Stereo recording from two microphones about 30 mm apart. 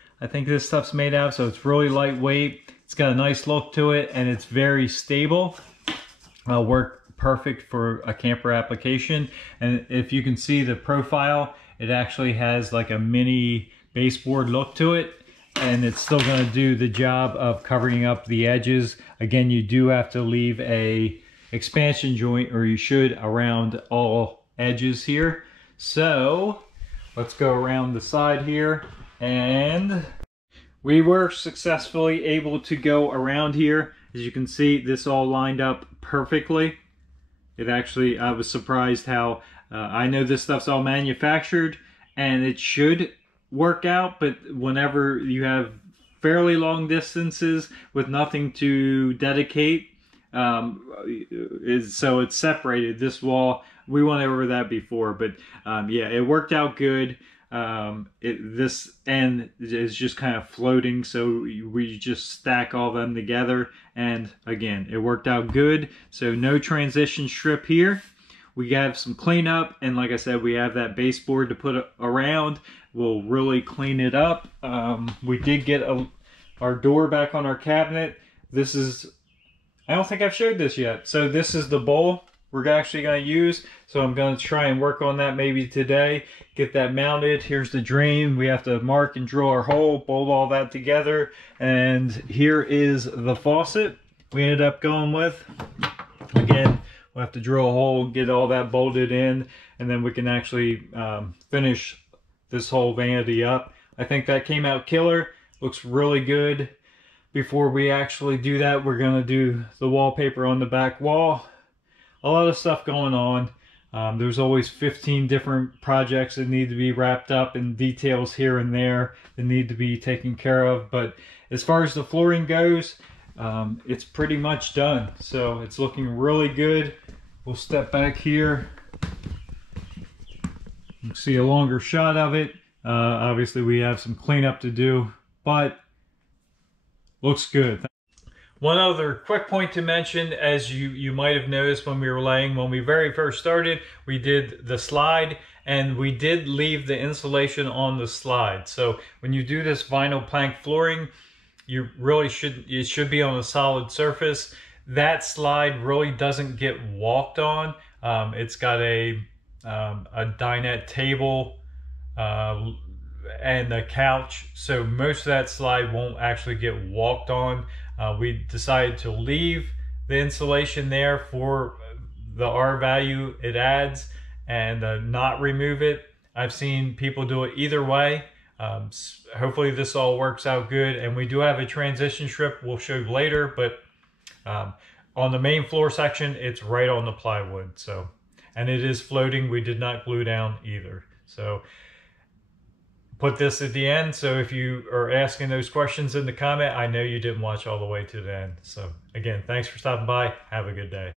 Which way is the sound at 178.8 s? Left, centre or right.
Right.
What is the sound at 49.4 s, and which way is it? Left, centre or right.
Speech, centre.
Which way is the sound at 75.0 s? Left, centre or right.
Centre.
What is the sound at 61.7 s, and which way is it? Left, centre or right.
Speech, centre.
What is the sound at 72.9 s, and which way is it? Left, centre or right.
Speech, centre.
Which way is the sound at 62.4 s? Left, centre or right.
Centre.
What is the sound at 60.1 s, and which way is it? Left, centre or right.
Speech, centre.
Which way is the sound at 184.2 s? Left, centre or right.
Right.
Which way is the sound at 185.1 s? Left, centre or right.
Right.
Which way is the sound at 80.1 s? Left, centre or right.
Left.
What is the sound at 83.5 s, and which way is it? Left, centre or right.
Speech, left.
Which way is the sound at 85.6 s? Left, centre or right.
Right.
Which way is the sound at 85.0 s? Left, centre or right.
Right.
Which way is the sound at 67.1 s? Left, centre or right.
Left.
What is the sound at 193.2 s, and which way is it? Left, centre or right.
Speech, right.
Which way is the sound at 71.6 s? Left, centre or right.
Centre.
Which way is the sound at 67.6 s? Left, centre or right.
Centre.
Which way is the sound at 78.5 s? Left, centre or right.
Left.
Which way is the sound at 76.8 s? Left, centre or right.
Left.